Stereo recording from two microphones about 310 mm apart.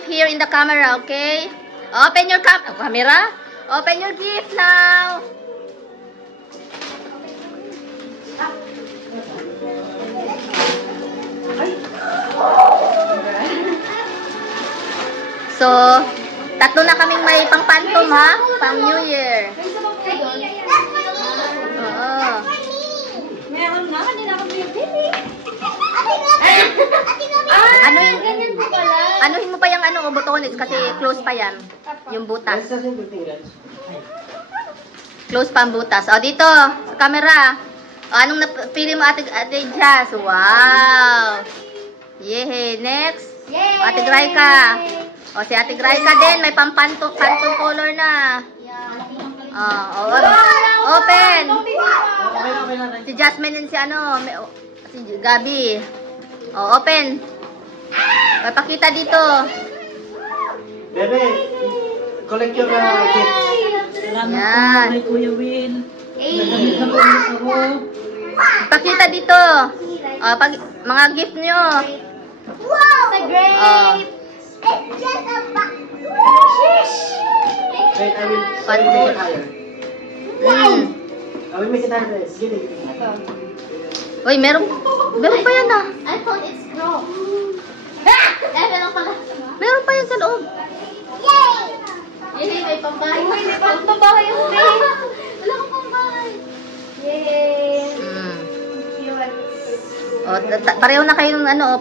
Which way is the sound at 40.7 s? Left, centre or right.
Centre.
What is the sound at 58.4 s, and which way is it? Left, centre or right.
A woman's voice, centre.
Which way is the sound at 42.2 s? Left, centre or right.
Centre.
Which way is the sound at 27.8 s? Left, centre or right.
Centre.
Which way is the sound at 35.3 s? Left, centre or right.
Centre.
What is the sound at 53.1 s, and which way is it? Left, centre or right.
A woman's voice, centre.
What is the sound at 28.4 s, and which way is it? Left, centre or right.
Children playing, right.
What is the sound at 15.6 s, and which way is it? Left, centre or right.
A woman's voice, centre.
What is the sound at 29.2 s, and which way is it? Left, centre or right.
A woman's voice, centre.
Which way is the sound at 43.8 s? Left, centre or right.
Centre.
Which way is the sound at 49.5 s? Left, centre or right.
Centre.